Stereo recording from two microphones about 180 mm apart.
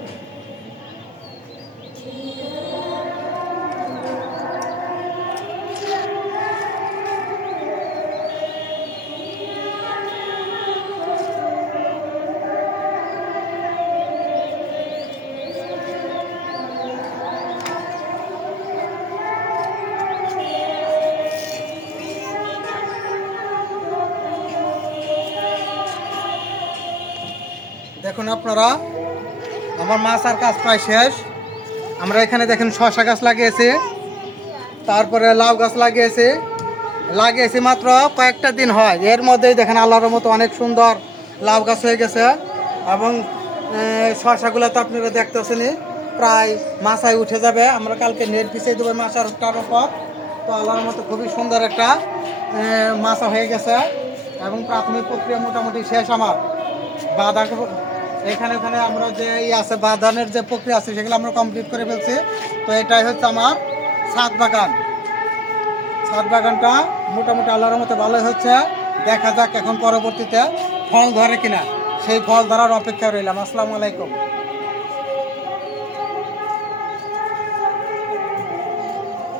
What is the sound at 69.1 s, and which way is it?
Speech, 25° right (ahead or behind).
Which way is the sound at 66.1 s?
30° left (ahead or behind).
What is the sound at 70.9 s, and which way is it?
A man's voice, 60° right (ahead or behind).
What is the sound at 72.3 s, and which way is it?
A man's voice, 25° right (ahead or behind).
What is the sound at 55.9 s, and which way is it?
A man's voice, centre (ahead or behind).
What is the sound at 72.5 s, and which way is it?
Speech, 10° right (ahead or behind).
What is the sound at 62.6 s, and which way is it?
Speech, 5° right (ahead or behind).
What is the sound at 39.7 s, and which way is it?
A woman's voice, 10° right (ahead or behind).